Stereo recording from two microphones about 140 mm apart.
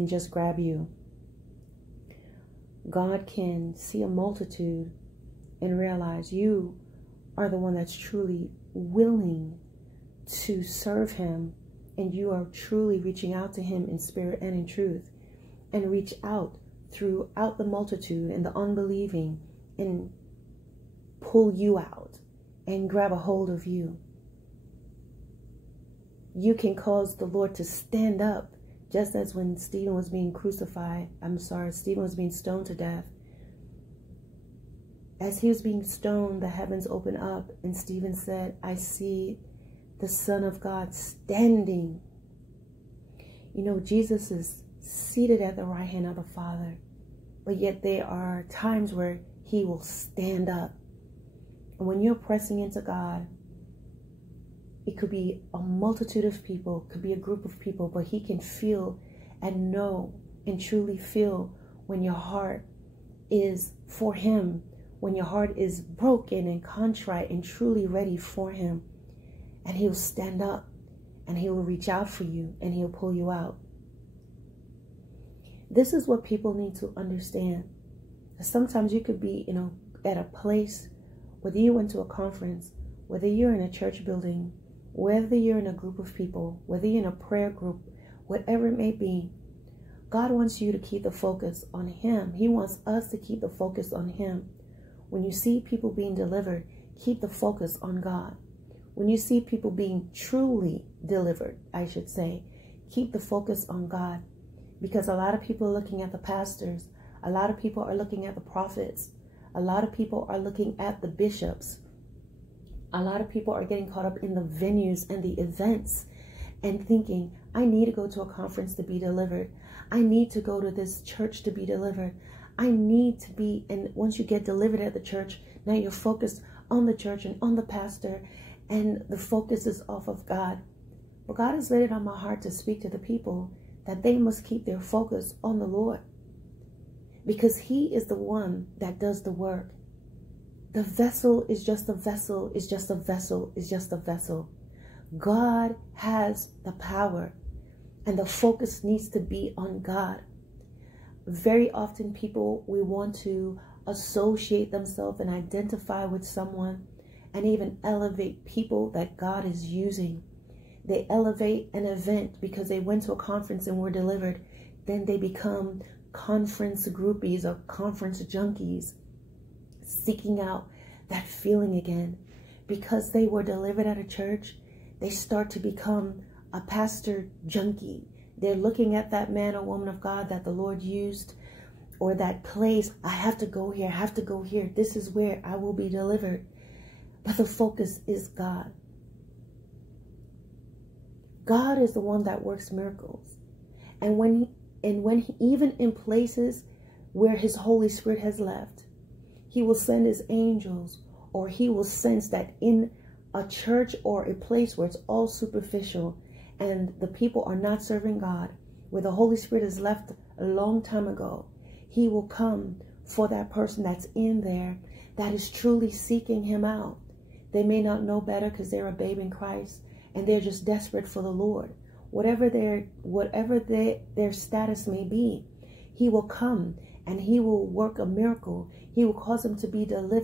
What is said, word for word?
and just grab you. God can see a multitude and realize you are the one that's truly willing to serve him, and you are truly reaching out to him in spirit and in truth, and reach out throughout the multitude and the unbelieving and pull you out and grab a hold of you. You can cause the Lord to stand up, just as when Stephen was being crucified, I'm sorry, Stephen was being stoned to death. As he was being stoned, the heavens opened up, and Stephen said, I see the Son of God standing. You know, Jesus is seated at the right hand of the Father, but yet there are times where he will stand up. And when you're pressing into God, it could be a multitude of people, could be a group of people, but he can feel and know and truly feel when your heart is for him, when your heart is broken and contrite and truly ready for him. And he'll stand up and he will reach out for you and he'll pull you out. This is what people need to understand. Sometimes you could be, you know, at a place, whether you went to a conference, whether you're in a church building, whether you're in a group of people, whether you're in a prayer group, whatever it may be, God wants you to keep the focus on him. He wants us to keep the focus on him. When you see people being delivered, keep the focus on God. When you see people being truly delivered, I should say, keep the focus on God. Because a lot of people are looking at the pastors. A lot of people are looking at the prophets. A lot of people are looking at the bishops. A lot of people are getting caught up in the venues and the events and thinking, I need to go to a conference to be delivered. I need to go to this church to be delivered. I need to be, and once you get delivered at the church, now you're focused on the church and on the pastor, and the focus is off of God. But God has laid it on my heart to speak to the people that they must keep their focus on the Lord, because he is the one that does the work. The vessel is just a vessel, is just a vessel, is just a vessel. God has the power, and the focus needs to be on God. Very often people, we want to associate themselves and identify with someone and even elevate people that God is using. They elevate an event because they went to a conference and were delivered. Then they become conference groupies or conference junkies, seeking out that feeling again. Because they were delivered at a church, they start to become a pastor junkie. They're looking at that man or woman of God that the Lord used, or that place. I have to go here, I have to go here. This is where I will be delivered. But the focus is God. God is the one that works miracles. And when he, and when he, even in places where his Holy Spirit has left, he will send his angels, or he will sense that in a church or a place where it's all superficial and the people are not serving God, where the Holy Spirit has left a long time ago, he will come for that person that's in there that is truly seeking him out. They may not know better because they're a babe in Christ and they're just desperate for the Lord. Whatever their whatever their, their status may be, he will come and he will work a miracle. He will cause them to be delivered.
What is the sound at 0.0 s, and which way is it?
Speech, 25° right (ahead or behind).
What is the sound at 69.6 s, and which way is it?
Speech, 20° right (ahead or behind).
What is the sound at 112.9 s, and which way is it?
Speech, 30° right (ahead or behind).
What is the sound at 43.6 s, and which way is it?
A woman's voice, 25° right (ahead or behind).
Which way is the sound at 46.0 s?
30° right (ahead or behind).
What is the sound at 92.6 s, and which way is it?
Speech, 25° right (ahead or behind).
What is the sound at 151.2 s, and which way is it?
Speech, 25° right (ahead or behind).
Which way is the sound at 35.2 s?
25° right (ahead or behind).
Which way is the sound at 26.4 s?
20° right (ahead or behind).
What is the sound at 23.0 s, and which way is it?
A woman's voice, 20° right (ahead or behind).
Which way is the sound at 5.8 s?
25° right (ahead or behind).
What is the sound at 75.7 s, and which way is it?
Speech, 20° right (ahead or behind).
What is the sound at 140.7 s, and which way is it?
Speech, 20° right (ahead or behind).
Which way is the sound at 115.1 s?
25° right (ahead or behind).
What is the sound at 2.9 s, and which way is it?
Speech, 30° right (ahead or behind).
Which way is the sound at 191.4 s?
30° right (ahead or behind).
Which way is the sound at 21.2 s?
20° right (ahead or behind).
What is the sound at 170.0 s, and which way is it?
A woman's voice, 20° right (ahead or behind).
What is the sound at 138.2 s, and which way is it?
Speech, 20° right (ahead or behind).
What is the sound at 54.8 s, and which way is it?
A woman's voice, 25° right (ahead or behind).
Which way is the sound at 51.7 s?
25° right (ahead or behind).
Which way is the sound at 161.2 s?
25° right (ahead or behind).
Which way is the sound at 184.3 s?
25° right (ahead or behind).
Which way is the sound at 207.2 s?
25° right (ahead or behind).